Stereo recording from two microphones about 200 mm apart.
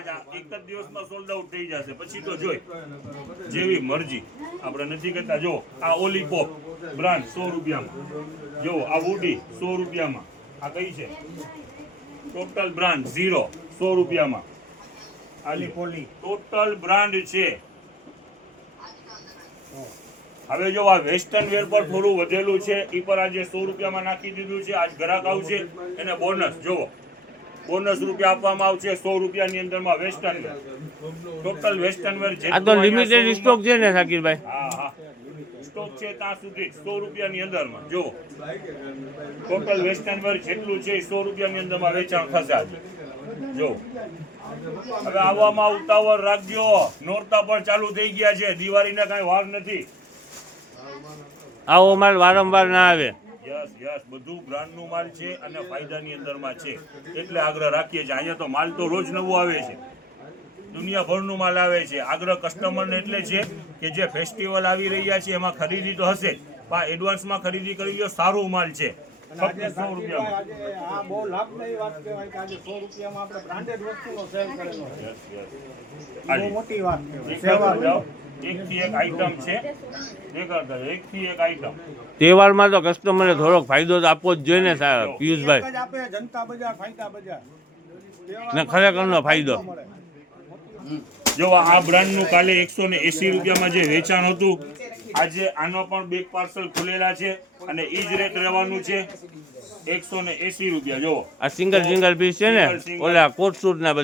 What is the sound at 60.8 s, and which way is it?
A man's voice, 15° right (ahead or behind).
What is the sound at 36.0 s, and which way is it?
A man's voice, 15° right (ahead or behind).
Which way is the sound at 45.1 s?
15° right (ahead or behind).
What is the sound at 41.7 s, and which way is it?
A man's voice, 15° right (ahead or behind).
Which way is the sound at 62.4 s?
15° right (ahead or behind).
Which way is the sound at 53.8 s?
15° right (ahead or behind).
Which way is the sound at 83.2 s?
5° right (ahead or behind).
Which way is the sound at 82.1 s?
5° right (ahead or behind).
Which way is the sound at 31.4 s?
15° right (ahead or behind).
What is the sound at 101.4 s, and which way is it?
Speech, centre (ahead or behind).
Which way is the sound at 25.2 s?
15° right (ahead or behind).